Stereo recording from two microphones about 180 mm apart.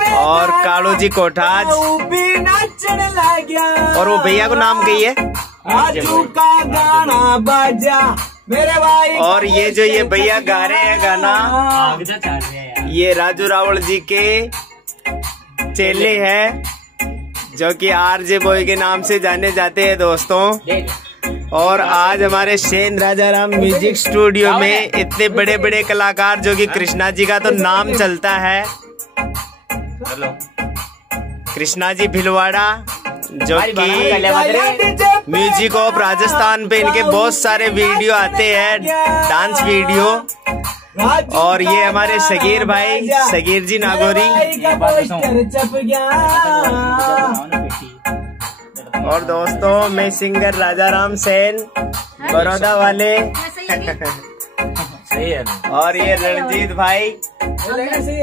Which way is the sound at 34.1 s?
20° left (ahead or behind).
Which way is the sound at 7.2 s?
15° right (ahead or behind).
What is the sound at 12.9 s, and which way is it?
Music, 10° right (ahead or behind).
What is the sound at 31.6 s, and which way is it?
Speech, 5° right (ahead or behind).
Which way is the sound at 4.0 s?
Centre (ahead or behind).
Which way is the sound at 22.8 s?
15° right (ahead or behind).